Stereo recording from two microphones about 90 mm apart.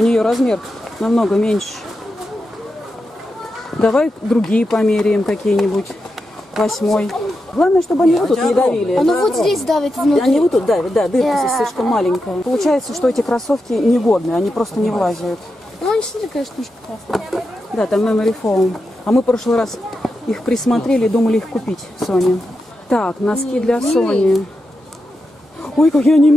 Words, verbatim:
У нее размер намного меньше. Давай другие померяем какие-нибудь. Восьмой. Главное, чтобы они вот тут не давили. Оно вот здесь давит внутри. Они вот тут давят, да, дырка здесь слишком маленькая. Получается, что эти кроссовки негодные, они просто не влазят. Ну, они, смотри, конечно, немножко классные. Да, там memory foam. А мы в прошлый раз их присмотрели и думали их купить, Соня. Так, носки для Сони. Ой, какие они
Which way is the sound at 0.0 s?
5° left (ahead or behind).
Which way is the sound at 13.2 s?
5° left (ahead or behind).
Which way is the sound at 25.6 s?
5° left (ahead or behind).